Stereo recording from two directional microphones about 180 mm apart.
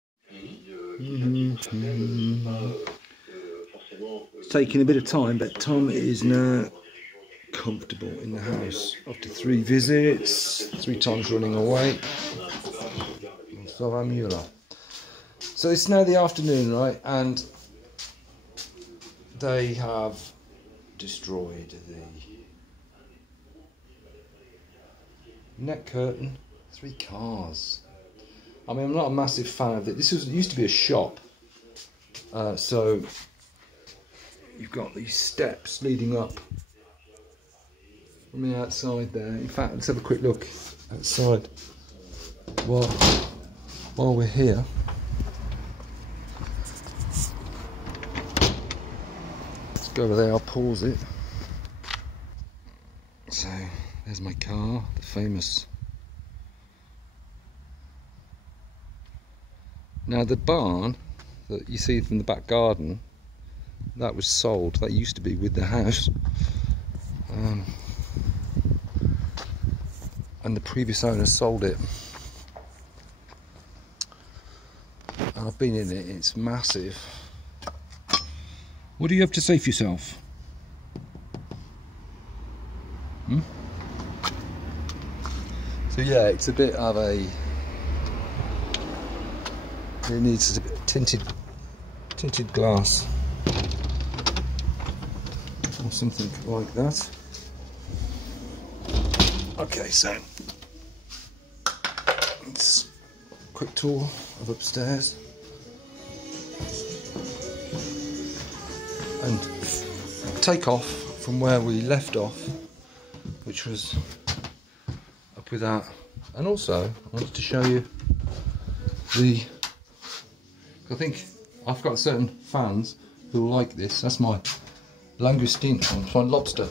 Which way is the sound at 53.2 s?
5° right (ahead or behind).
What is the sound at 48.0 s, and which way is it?
Power windows, 40° left (ahead or behind).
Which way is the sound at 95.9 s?
15° left (ahead or behind).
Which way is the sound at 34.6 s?
15° left (ahead or behind).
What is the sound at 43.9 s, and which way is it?
Speech, 30° right (ahead or behind).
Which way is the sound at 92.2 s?
10° left (ahead or behind).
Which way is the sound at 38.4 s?
20° right (ahead or behind).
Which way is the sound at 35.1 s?
10° right (ahead or behind).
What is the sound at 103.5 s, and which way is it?
Speech, 15° left (ahead or behind).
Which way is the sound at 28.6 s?
10° left (ahead or behind).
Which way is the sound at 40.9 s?
40° right (ahead or behind).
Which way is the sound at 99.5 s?
10° left (ahead or behind).